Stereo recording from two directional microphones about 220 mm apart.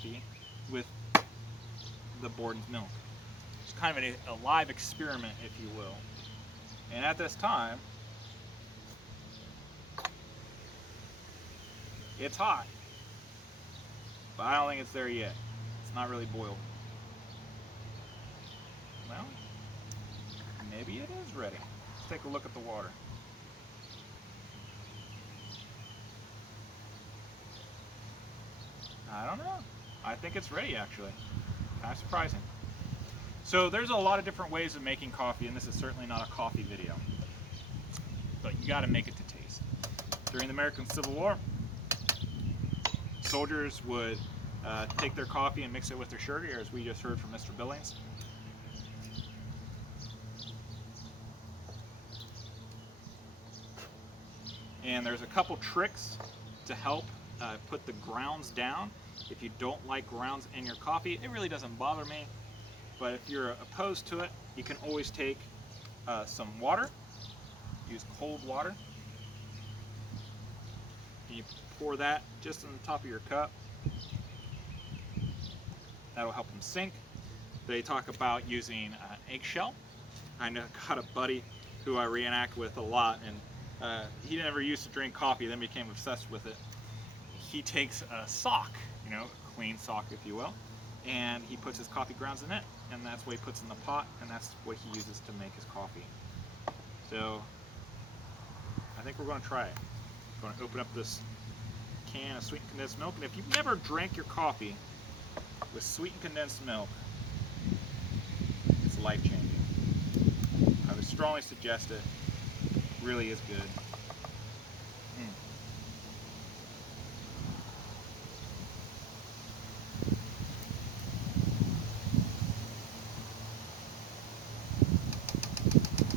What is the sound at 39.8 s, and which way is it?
Engine, 10° right (ahead or behind).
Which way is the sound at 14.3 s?
5° right (ahead or behind).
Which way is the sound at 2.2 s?
5° right (ahead or behind).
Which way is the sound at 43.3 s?
Centre (ahead or behind).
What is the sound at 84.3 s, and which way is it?
Speech, centre (ahead or behind).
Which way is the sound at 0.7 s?
5° right (ahead or behind).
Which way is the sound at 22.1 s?
5° right (ahead or behind).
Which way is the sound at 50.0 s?
25° left (ahead or behind).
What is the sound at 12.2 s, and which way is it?
Speech, 5° right (ahead or behind).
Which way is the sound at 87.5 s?
5° right (ahead or behind).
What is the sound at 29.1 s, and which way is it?
Speech, 5° right (ahead or behind).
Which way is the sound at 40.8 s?
10° right (ahead or behind).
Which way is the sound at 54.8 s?
5° right (ahead or behind).